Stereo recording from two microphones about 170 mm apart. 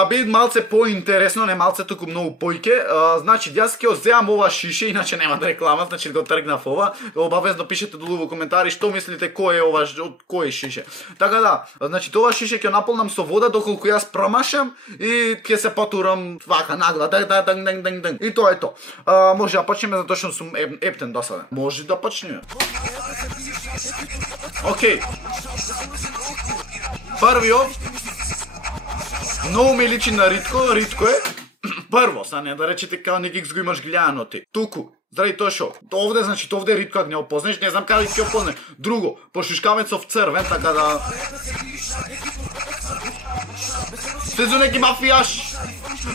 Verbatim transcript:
бе малце поинтересно, не малце туку многу појке. Значи, јас ќе земам ова шише, иначе нема да реклама, значи го тргнав ова. Обавезно пишете долу во коментари што мислите кој е ова, кој е шише. Така да, значи тоа шише ќе наполнам со вода доколку јас промашам и ќе се потурам вака нагла, даг даг даг даг даг даг. И тоа е тоа. А, може да почнеме затоа што сум ептен досада. Може да почнеме. Океј. Првиот многу ме личи на Ритко, Ритко е. Прво, са не да речете као неких го имаш гледано ти. Туку, заради тоа шо. Овде, значи, овде Ритко ако не опознаеш, не знам каде ќе опознеш. Друго, пошушкавецов црвен, така да... Сезу неки мафијаш.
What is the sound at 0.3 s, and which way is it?
Speech, centre (ahead or behind).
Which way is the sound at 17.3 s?
35° right (ahead or behind).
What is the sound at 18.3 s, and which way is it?
Speech, 5° left (ahead or behind).